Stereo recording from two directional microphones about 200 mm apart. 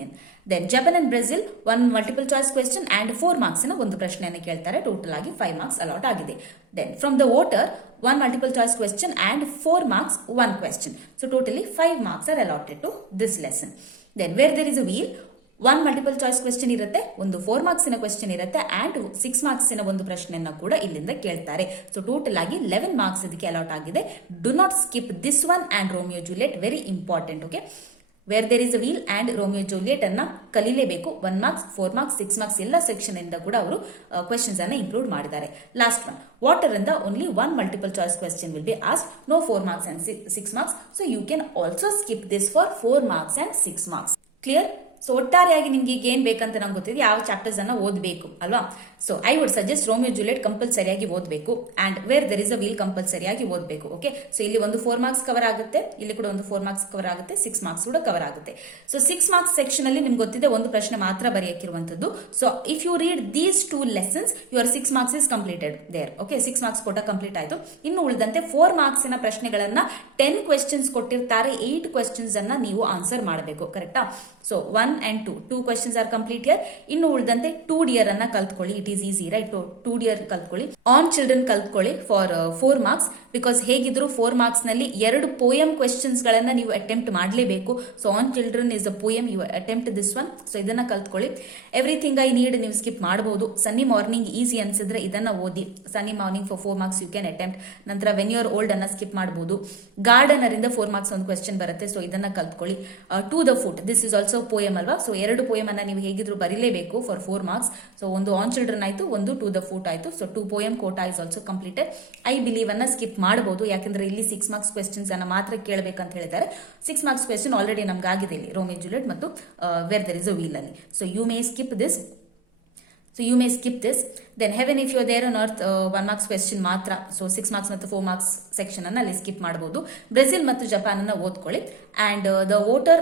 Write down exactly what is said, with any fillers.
Then Japan and Brazil one multiple choice question and four marks ನ ಒಂದು ಪ್ರಶ್ನೆಯನ್ನು ಕೇಳ್ತಾರೆ. ಟೋಟಲ್ ಆಗಿ ಫೈವ್ ಮಾರ್ಕ್ಸ್ ಅಲಾಟ್ ಆಗಿದೆ. Then from the voter one multiple choice question and four marks one question. So totally five marks R allotted to this lesson. Then where there is a wheel one multiple choice question ಇರುತ್ತೆ, ಒಂದು four ಮಾರ್ಕ್ಸಿನ question ಇರುತ್ತೆ and six ಮಾರ್ಕ್ಸಿನ ಒಂದು ಪ್ರಶ್ನೆಯನ್ನ ಕೂಡ ಇಲ್ಲಿಂದ ಕೇಳ್ತಾರೆ. So total ಆಗಿ eleven marks ಇದಕ್ಕೆ ಅಲಾಟ್ ಆಗಿದೆ. Do not skip this one and Romeo Juliet, very important. Okay, wear there is a wheel and Romeo Juliet ಅನ್ನ ಕಲಿಲೇಬೇಕು. One marks, four marks, six marks ಎಲ್ಲ ಸೆಕ್ಷನ್ ಇಂದ ಕೂಡ ಅವರು questions ಅನ್ನ ಇಂಕ್ಲೂಡ್ ಮಾಡಿದ್ದಾರೆ. ಲಾಸ್ಟ್ ಒನ್ ವಾಟರ್ ಇಂದ only one multiple choice question will be ask, no four marks and six marks. So you can also skip this for four marks and six marks. Clear? So ಒಟ್ಟಾರೆಯಾಗಿ ನಿಮ್ಗೆ ಈಗ ಏನ್ ಬೇಕಂತ ನಂಗೆ ಗೊತ್ತಿದೆ, ಯಾವ chapters ಅನ್ನ ಓದಬೇಕು ಅಲ್ವಾ. So I would suggest Romeo Juliet ಕಂಪಲ್ಸರಿಯಾಗಿ ಓದಬೇಕು and where there is a wheel ಕಂಪಲ್ಸರಿಯಾಗಿ ಓದಬೇಕು. ಓಕೆ, ಸೊ ಇಲ್ಲಿ ಒಂದು ಫೋರ್ ಮಾರ್ಕ್ಸ್ ಕವರ್ ಆಗುತ್ತೆ, ಇಲ್ಲಿ ಕೂಡ ಒಂದು ಫೋರ್ ಮಾರ್ಕ್ಸ್ ಕವರ್ ಆಗುತ್ತೆ, ಸಿಕ್ಸ್ ಮಾರ್ಕ್ಸ್ ಕೂಡ ಕವರ್ ಆಗುತ್ತೆ. ಸೊ ಸಿಕ್ಸ್ ಮಾರ್ಕ್ಸ್ ಸೆಕ್ಷನ್ ಅಲ್ಲಿ ನಿಮ್ಗೆ ಗೊತ್ತಿದೆ ಒಂದು ಪ್ರಶ್ನೆ ಮಾತ್ರ ಬರೆಯಕ್ಕಿರುವಂತದ್ದು. So if you read these two lessons your six marks is completed there. Okay, six marks ಕೊಟ್ಟ ಕಂಪ್ಲೀಟ್ ಆಯ್ತು. ಇನ್ನು ಉಳಿದಂತೆ ಫೋರ್ ಮಾರ್ಕ್ಸ್ ನ ಪ್ರಶ್ನೆಗಳನ್ನ ಟೆನ್ ಕ್ವೆಶ್ಚನ್ಸ್ ಕೊಟ್ಟಿರ್ತಾರೆ, ಏಟ್ ಕ್ವೆಶ್ಚನ್ಸ್ ಅನ್ನ ನೀವು ಆನ್ಸರ್ ಮಾಡಬೇಕು. ಕರೆಕ್ಟಾ? So one and two two questions R complete year. ಇನ್ನು ಉಳಿದಂತೆ ಟೂ ಡಿಯರ್ ಅನ್ನ ಕಲ್ತ್ಕೊಳ್ಳಿ. It is easy right. Two dear ಕಲ್ತ್ಕೊಳ್ಳಿ. On children ಕಲ್ತ್ಕೊಳ್ಳಿ for four marks. Because ಹೇಗಿದ್ರು ಫೋರ್ ಮಾರ್ಕ್ಸ್ ನಲ್ಲಿ ಎರಡು ಪೋಯಮ್ ಕ್ವೆಶ್ಚನ್ಸ್ ಗಳನ್ನ ನೀವು ಅಟೆಂಪ್ಟ್ ಮಾಡಲೇಬೇಕು. So on children is a poem, you attempt this one. So ಇದನ್ನ ಕಲ್ತ್ಕೊಳ್ಳಿ. ಎವ್ರಿಥಿಂಗ್ ಐ ನೀಡ್ ನೀವು skip ಮಾಡಬಹುದು. ಸನ್ನಿ morning easy ಅನ್ಸಿದ್ರೆ ಇದನ್ನ ಓದಿ. ಸನ್ನಿ morning for four marks you can attempt. ನಂತರ ವೆನ್ ಯುವರ್ ಓಲ್ಡ್ ಅನ್ನ ಸ್ಕಿಪ್ ಮಾಡಬಹುದು. ಗಾರ್ಡನರ್ ಇಂದ ಫೋರ್ ಮಾರ್ಕ್ಸ್ ಒಂದು ಕ್ವೆಶ್ಚನ್ ಬರುತ್ತೆ. ಸೊ ಇದನ್ನ ಕಲ್ತ್ಕೊಳ್ಳಿ. To the foot, this is also poem ಅಲ್ವಾ. ಸೊ ಎರಡು ಪೋಯಮ್ ಅನ್ನ ನೀವು ಹೇಗಿದ್ರು ಬರೀಲೇಬೇಕು ಫಾರ್ ಫೋರ್ ಮಾರ್ಕ್ಸ್. ಸೊ ಒಂದು ಆನ್ ಚಿಲ್ಡ್ರನ್ ಆಯ್ತು, ಒಂದು ಟು ದ ಫುಟ್ ಆಯ್ತು. So to poem Kota is also completed. I believe ಅನ್ನ ಸ್ಕಿಪ್ ಮಾಡಬಹುದು, ಯಾಕಂದ್ರೆ ಇಲ್ಲಿ ಸಿಕ್ಸ್ ಮಾರ್ಕ್ಸ್ ಕ್ವೆಶ್ಚನ್ಸ್ ಅನ್ನ ಮಾತ್ರ ಕೇಳಬೇಕಂತ ಹೇಳಿದ್ದಾರೆ. ಸಿಕ್ಸ್ ಮಾರ್ಕ್ಸ್ ಕ್ವೆಶ್ಚನ್ ಆಲ್ರೆಡಿ ನಮ್ಗೆ ಆಗಿದೆ ಇಲ್ಲಿ ರೋಮಿಯೋ ಜೂಲಿಯಟ್ ಮತ್ತು where there is a wheel ಅಲ್ಲಿ. So you may skip this. So you may skip this. Then heaven if you are there on earth uh, one marks question ಮಾತ್ರ. So six marks ಮತ್ತು four marks section ಅನ್ನ ಅಲ್ಲಿ skip ಮಾಡಬಹುದು. Brazil ಮತ್ತು Japan ಅನ್ನ ಓದ್ಕೊಳ್ಳಿ. And the voter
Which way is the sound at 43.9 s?
25° right (ahead or behind).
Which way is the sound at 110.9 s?
45° right (ahead or behind).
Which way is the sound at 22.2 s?
40° right (ahead or behind).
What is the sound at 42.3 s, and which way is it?
A woman's voice, 40° right (ahead or behind).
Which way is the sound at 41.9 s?
50° right (ahead or behind).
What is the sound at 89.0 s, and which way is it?
A woman's voice, 45° right (ahead or behind).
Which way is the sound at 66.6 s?
45° right (ahead or behind).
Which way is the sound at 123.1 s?
50° right (ahead or behind).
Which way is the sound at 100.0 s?
45° right (ahead or behind).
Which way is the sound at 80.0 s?
45° right (ahead or behind).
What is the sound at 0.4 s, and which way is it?
A woman's voice, 45° right (ahead or behind).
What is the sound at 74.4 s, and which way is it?
A woman's voice, 45° right (ahead or behind).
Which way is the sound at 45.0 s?
35° right (ahead or behind).